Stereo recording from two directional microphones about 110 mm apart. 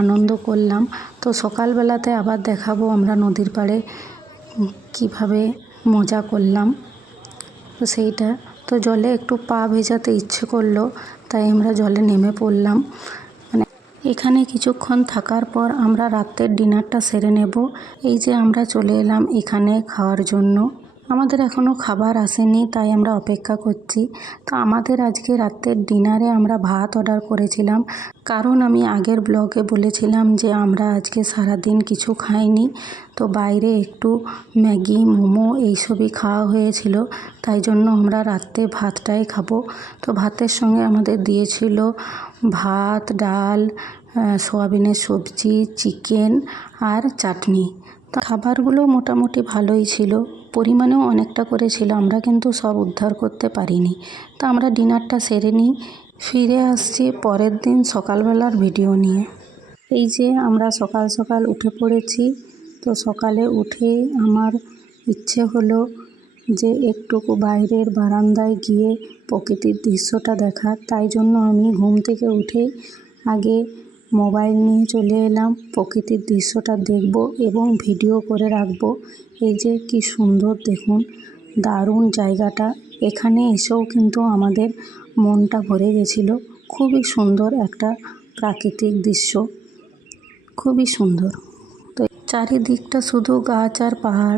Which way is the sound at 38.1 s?
35° right (ahead or behind).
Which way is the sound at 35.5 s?
35° right (ahead or behind).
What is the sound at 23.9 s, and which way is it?
Speech, 40° right (ahead or behind).